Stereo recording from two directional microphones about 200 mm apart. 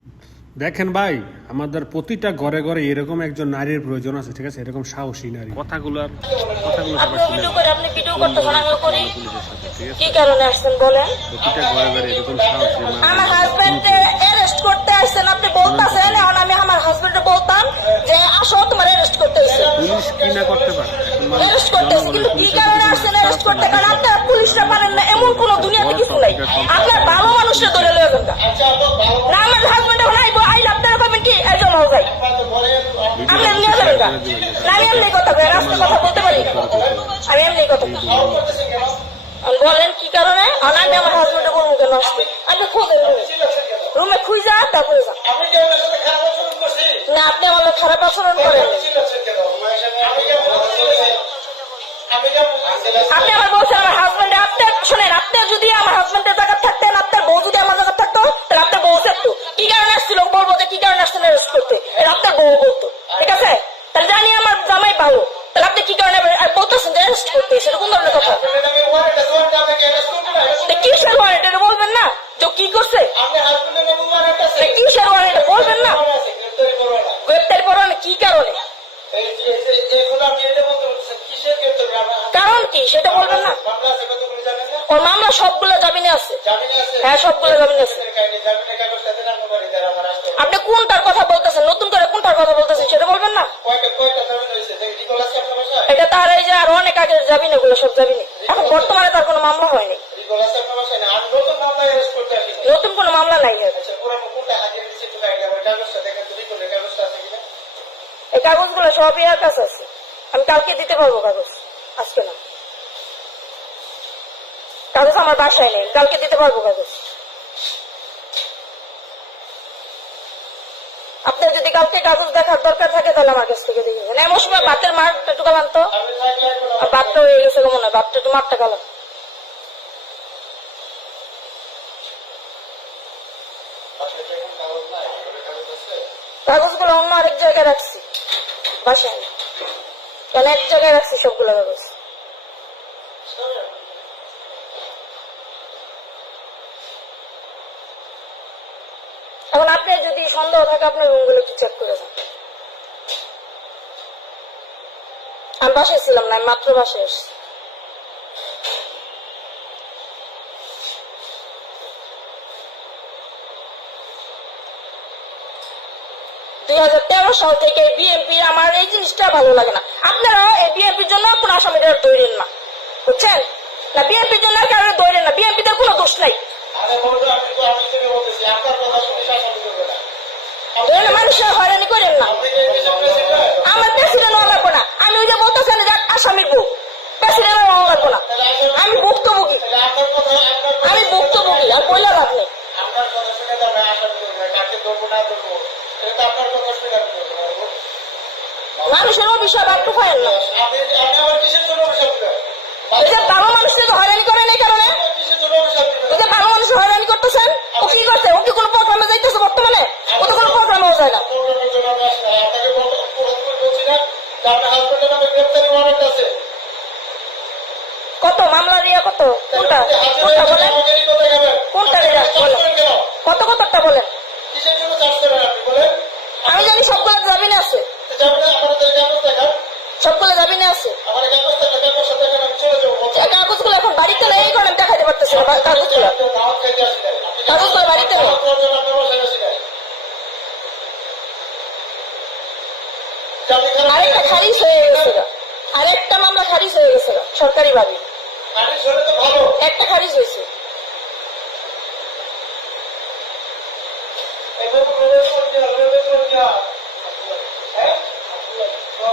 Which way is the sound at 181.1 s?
15° left (ahead or behind).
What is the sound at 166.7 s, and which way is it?
Speech, 20° left (ahead or behind).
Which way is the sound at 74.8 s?
10° left (ahead or behind).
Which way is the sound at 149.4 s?
15° left (ahead or behind).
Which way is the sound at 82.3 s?
5° left (ahead or behind).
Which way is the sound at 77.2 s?
5° left (ahead or behind).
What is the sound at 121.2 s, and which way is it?
A woman's voice, 15° left (ahead or behind).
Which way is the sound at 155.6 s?
15° left (ahead or behind).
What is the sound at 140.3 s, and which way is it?
Speech, 15° left (ahead or behind).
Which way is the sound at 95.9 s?
5° left (ahead or behind).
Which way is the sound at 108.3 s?
10° left (ahead or behind).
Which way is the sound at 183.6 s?
15° left (ahead or behind).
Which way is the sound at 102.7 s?
10° left (ahead or behind).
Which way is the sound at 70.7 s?
10° left (ahead or behind).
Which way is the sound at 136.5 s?
15° left (ahead or behind).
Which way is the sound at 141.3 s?
10° left (ahead or behind).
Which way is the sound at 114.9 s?
10° left (ahead or behind).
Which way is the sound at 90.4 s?
Centre (ahead or behind).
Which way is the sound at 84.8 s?
10° left (ahead or behind).